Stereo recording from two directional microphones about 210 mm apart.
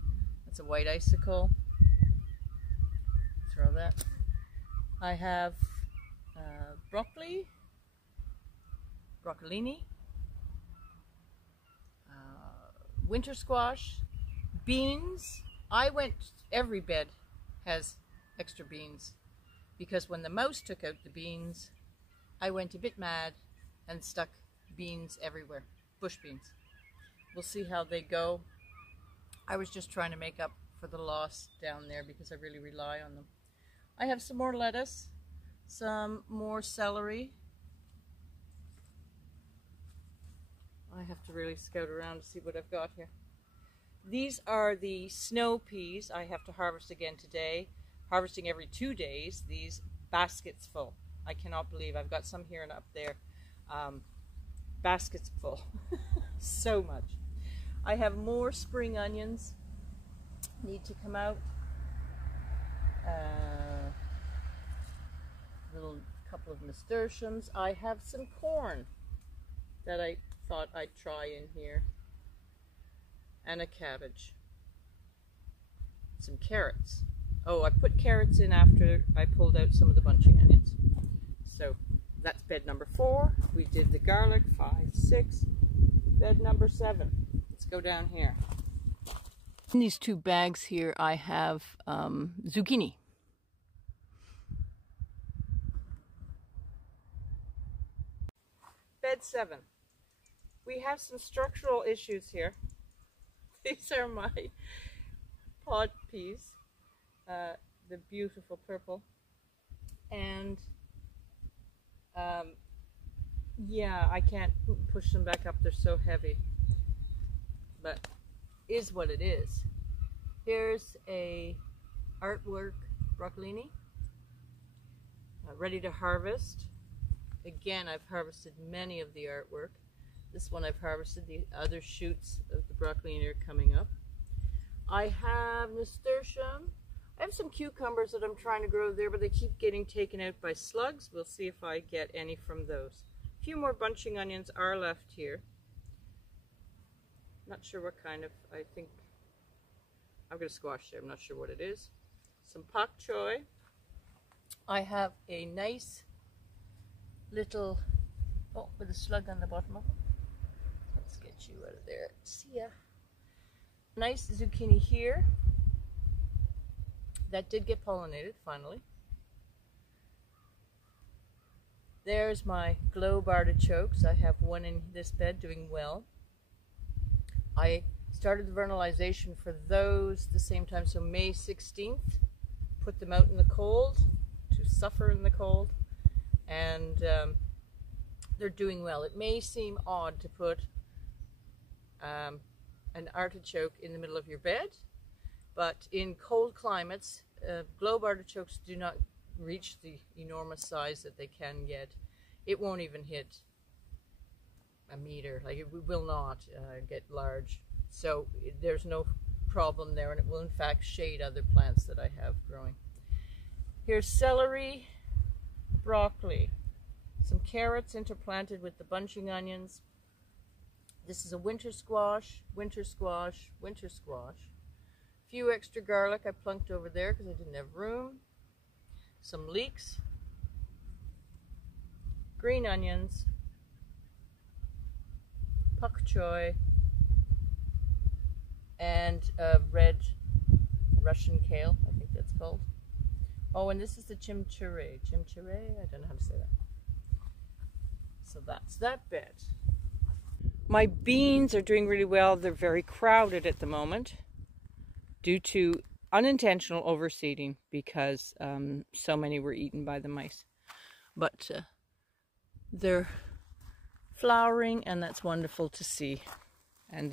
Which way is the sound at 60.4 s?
Centre (ahead or behind).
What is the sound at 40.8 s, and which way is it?
Speech, 10° left (ahead or behind).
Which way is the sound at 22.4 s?
Centre (ahead or behind).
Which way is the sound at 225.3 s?
Centre (ahead or behind).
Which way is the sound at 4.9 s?
Centre (ahead or behind).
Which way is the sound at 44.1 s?
Centre (ahead or behind).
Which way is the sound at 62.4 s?
45° left (ahead or behind).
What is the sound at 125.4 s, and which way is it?
Speech, 5° right (ahead or behind).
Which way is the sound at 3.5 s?
Centre (ahead or behind).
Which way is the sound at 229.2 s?
Centre (ahead or behind).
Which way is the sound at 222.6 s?
Centre (ahead or behind).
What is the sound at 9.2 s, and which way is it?
Speech, 5° left (ahead or behind).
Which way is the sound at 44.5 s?
Centre (ahead or behind).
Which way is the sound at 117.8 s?
Centre (ahead or behind).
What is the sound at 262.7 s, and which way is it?
Speech, centre (ahead or behind).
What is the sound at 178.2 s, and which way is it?
Speech, centre (ahead or behind).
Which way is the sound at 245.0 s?
Centre (ahead or behind).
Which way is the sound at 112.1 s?
5° right (ahead or behind).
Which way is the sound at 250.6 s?
Centre (ahead or behind).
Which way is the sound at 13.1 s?
5° left (ahead or behind).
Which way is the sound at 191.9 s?
5° right (ahead or behind).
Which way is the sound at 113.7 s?
5° right (ahead or behind).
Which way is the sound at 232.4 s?
5° right (ahead or behind).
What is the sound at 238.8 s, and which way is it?
Speech, centre (ahead or behind).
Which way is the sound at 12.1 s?
5° left (ahead or behind).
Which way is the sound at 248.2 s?
5° left (ahead or behind).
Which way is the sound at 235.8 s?
Centre (ahead or behind).